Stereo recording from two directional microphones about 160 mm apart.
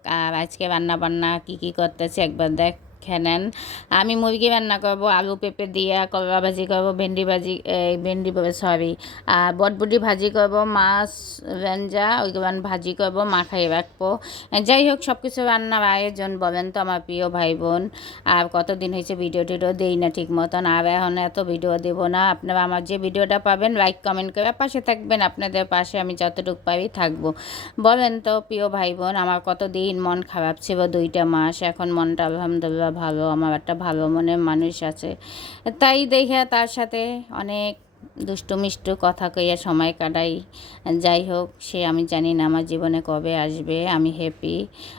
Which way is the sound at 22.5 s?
35° left (ahead or behind).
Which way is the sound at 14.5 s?
40° left (ahead or behind).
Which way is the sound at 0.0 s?
45° left (ahead or behind).